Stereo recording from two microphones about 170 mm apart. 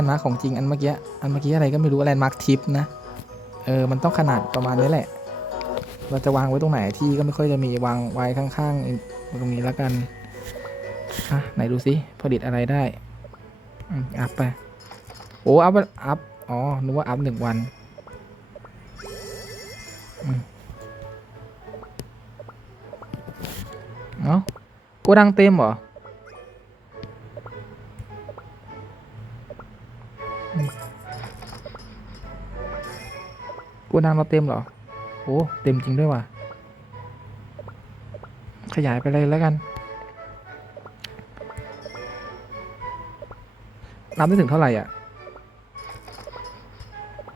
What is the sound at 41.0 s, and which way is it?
Music, centre (ahead or behind).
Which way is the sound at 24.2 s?
Centre (ahead or behind).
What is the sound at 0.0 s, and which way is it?
Speech, 5° right (ahead or behind).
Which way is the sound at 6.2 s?
10° right (ahead or behind).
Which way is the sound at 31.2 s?
15° left (ahead or behind).